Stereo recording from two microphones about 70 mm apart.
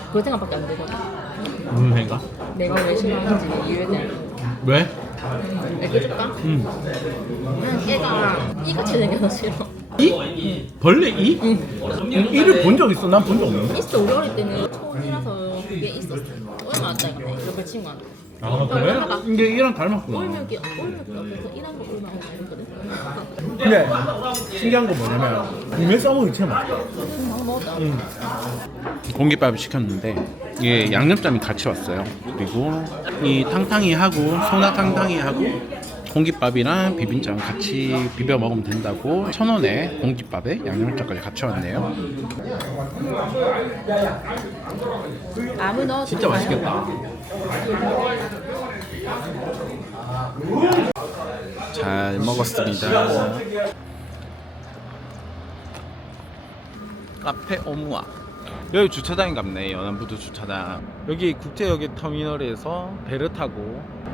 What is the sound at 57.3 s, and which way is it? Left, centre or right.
A woman's voice, centre.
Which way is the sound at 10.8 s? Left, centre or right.
Centre.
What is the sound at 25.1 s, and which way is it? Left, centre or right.
A man's voice, right.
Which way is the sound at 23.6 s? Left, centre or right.
Centre.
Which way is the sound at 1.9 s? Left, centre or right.
Centre.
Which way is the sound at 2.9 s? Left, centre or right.
Left.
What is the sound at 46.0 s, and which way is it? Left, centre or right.
A woman's voice, centre.